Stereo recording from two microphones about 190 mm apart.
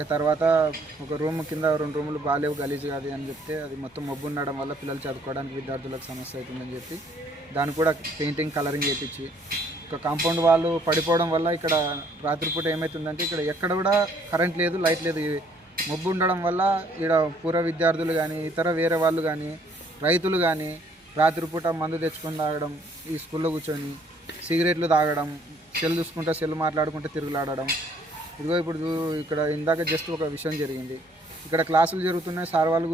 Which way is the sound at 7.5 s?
15° right (ahead or behind).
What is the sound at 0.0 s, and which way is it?
A man's voice, 10° right (ahead or behind).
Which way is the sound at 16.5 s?
10° right (ahead or behind).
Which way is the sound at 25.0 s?
10° right (ahead or behind).